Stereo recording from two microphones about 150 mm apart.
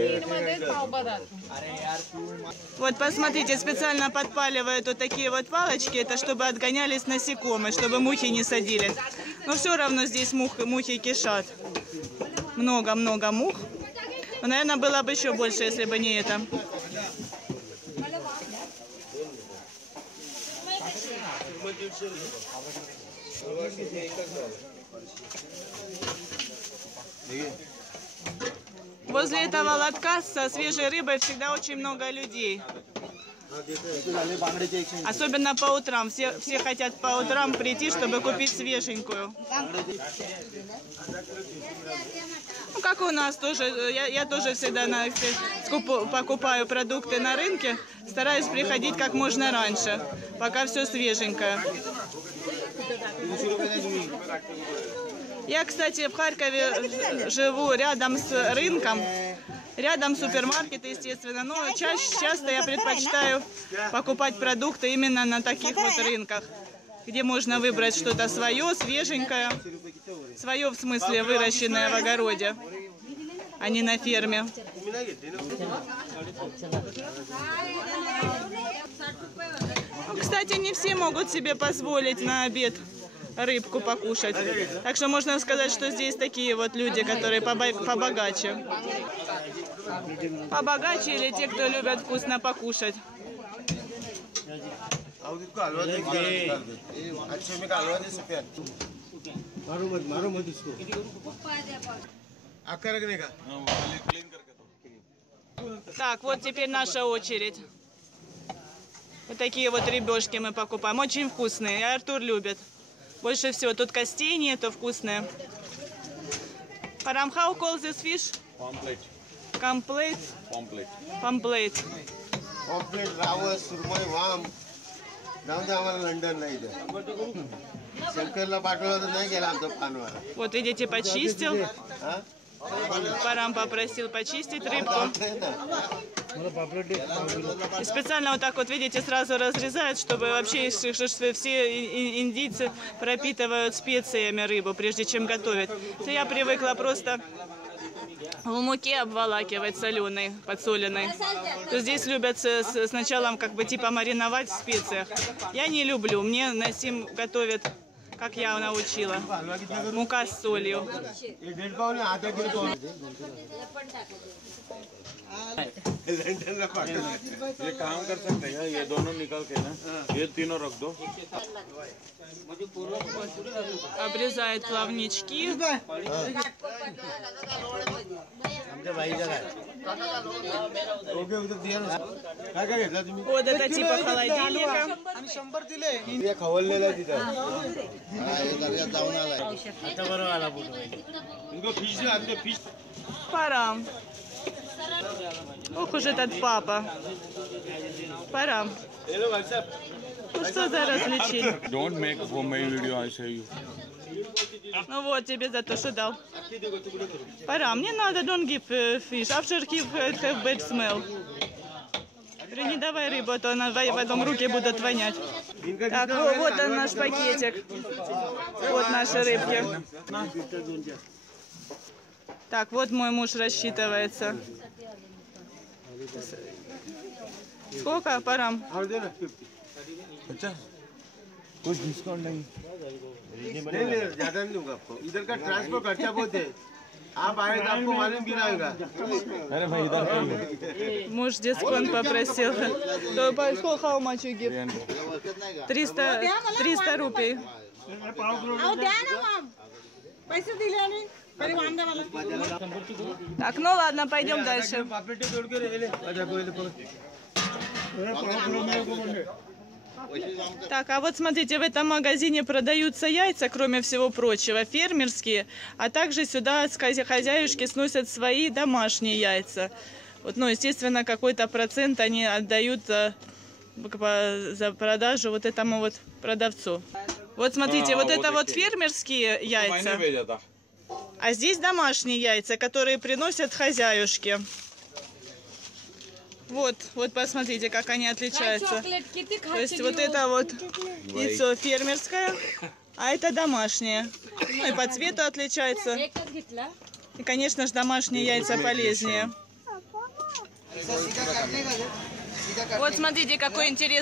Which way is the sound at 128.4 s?
20° left (ahead or behind).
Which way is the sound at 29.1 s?
Centre (ahead or behind).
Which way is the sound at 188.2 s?
70° left (ahead or behind).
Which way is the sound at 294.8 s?
Centre (ahead or behind).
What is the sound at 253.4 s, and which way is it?
A man's voice, 15° left (ahead or behind).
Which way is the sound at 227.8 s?
15° left (ahead or behind).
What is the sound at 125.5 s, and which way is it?
A man's voice, 25° left (ahead or behind).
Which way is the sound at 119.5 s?
10° right (ahead or behind).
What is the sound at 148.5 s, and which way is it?
A man's voice, centre (ahead or behind).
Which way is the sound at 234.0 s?
10° left (ahead or behind).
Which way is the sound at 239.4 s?
35° right (ahead or behind).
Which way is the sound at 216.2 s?
15° left (ahead or behind).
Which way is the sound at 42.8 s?
Centre (ahead or behind).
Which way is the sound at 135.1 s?
20° left (ahead or behind).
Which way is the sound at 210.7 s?
5° left (ahead or behind).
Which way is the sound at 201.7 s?
30° left (ahead or behind).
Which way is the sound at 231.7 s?
25° right (ahead or behind).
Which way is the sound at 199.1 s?
35° left (ahead or behind).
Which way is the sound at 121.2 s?
5° right (ahead or behind).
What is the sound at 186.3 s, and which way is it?
Speech, 40° right (ahead or behind).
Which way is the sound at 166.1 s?
70° left (ahead or behind).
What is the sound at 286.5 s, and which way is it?
Speech, centre (ahead or behind).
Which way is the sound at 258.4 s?
50° left (ahead or behind).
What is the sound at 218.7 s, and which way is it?
A man's voice, 15° left (ahead or behind).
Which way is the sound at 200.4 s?
10° left (ahead or behind).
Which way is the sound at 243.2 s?
5° right (ahead or behind).